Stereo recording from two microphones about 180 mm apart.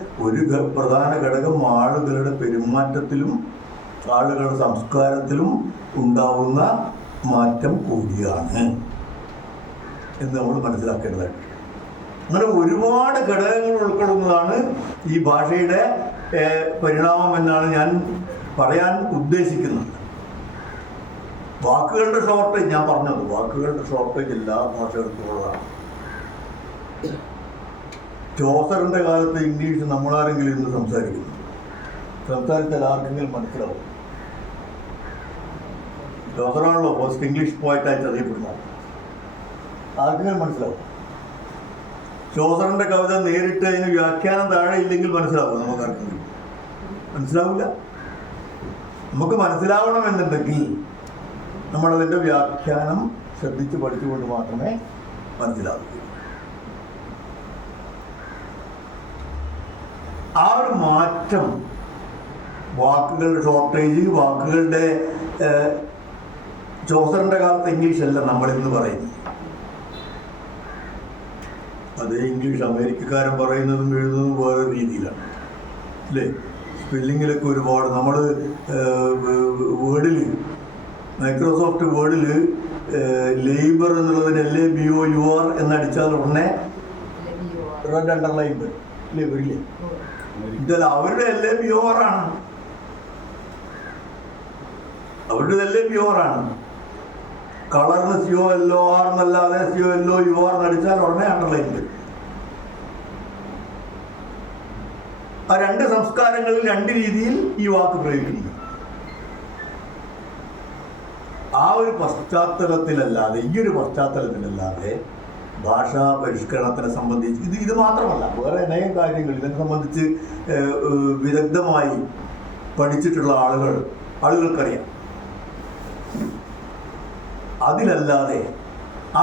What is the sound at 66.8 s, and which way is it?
A man's voice, 75° right (ahead or behind).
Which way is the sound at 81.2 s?
75° right (ahead or behind).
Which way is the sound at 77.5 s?
75° right (ahead or behind).